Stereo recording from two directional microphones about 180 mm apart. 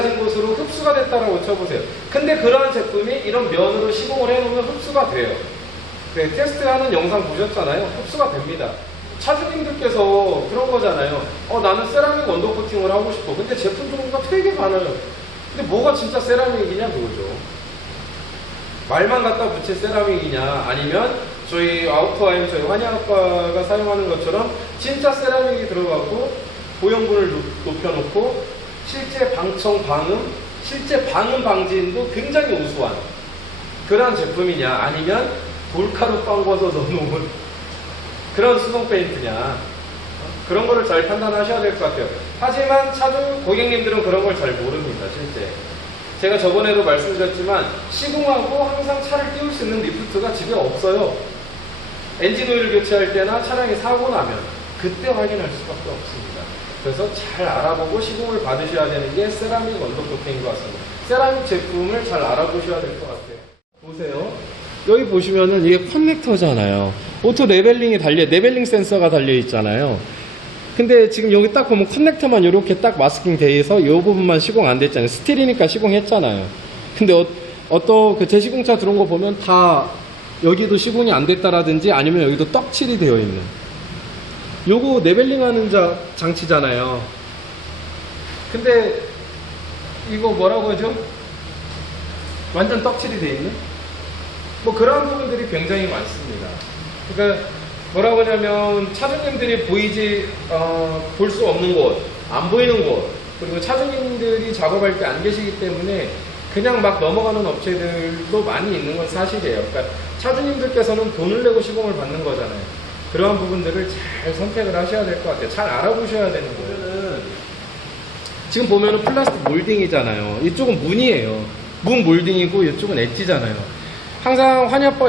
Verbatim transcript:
곳으로 흡수가 됐다라고 쳐보세요. 근데 그러한 제품이 이런 면으로 시공을 해놓으면 흡수가 돼요. 네, 테스트하는 영상 보셨잖아요. 흡수가 됩니다. 차주님들께서 그런 거잖아요. 어, 나는 세라믹 언더 코팅을 하고 싶어. 근데 제품 종류가 되게 많아요. 근데 뭐가 진짜 세라믹이냐 그거죠. 말만 갖다 붙일 세라믹이냐, 아니면 저희 아우터아임, 저희 환희학과가 사용하는 것처럼 진짜 세라믹이 들어가고 보형분을 높여놓고 실제 방청, 방음, 실제 방음 방지인도 굉장히 우수한 그런 제품이냐, 아니면 돌가루 빵궈서 넣어놓은 그런 수동 페인트냐, 그런 거를 잘 판단하셔야 될 것 같아요. 하지만 차주 고객님들은 그런 걸 잘 모릅니다. 실제 제가 저번에도 말씀드렸지만 시공하고 항상 차를 띄울 수 있는 리프트가 집에 없어요. 엔진 오일을 교체할 때나 차량이 사고 나면 그때 확인할 수밖에 없습니다. 그래서 잘 알아보고 시공을 받으셔야 되는 게 세라믹 언더 코팅인 것 같습니다. 세라믹 제품을 잘 알아보셔야 될 것 같아요. 보세요. 여기 보시면은 이게 커넥터잖아요. 오토 레벨링이 달려, 레벨링 센서가 달려 있잖아요. 근데 지금 여기 딱 보면 커넥터만 이렇게 딱 마스킹 돼 있어 이 부분만 시공 안 됐잖아요. 스틸이니까 시공했잖아요. 근데 어, 어떤 그 재시공차 들어온 거 보면 다 여기도 시공이 안 됐다라든지 아니면 여기도 떡칠이 되어 있는 요거 레벨링 하는 자, 장치잖아요. 근데 이거 뭐라고 하죠? 완전 떡칠이 되어 있는? 뭐 그런 부분들이 굉장히 많습니다. 그러니까 뭐라고 하냐면 차주님들이 보이지 어, 볼 수 없는 곳, 안 보이는 곳, 그리고 차주님들이 작업할 때 안 계시기 때문에 그냥 막 넘어가는 업체들도 많이 있는 건 사실이에요. 그러니까 차주님들께서는 돈을 내고 시공을 받는 거잖아요. 그러한 부분들을 잘 선택을 하셔야 될 것 같아요. 잘 알아보셔야 되는 거예요. 지금 보면은 플라스틱 몰딩이잖아요. 이쪽은 문이에요. 문 몰딩이고 이쪽은 엣지잖아요. 항상 환희학과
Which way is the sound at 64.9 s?
45° right (ahead or behind).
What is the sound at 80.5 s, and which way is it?
A woman's voice, 35° right (ahead or behind).